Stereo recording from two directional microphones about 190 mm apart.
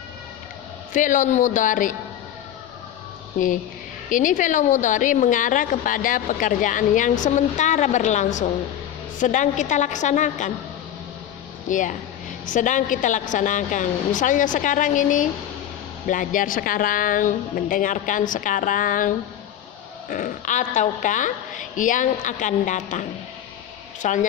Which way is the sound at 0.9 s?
40° left (ahead or behind).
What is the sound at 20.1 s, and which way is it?
A woman's voice, 40° left (ahead or behind).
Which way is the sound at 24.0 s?
40° left (ahead or behind).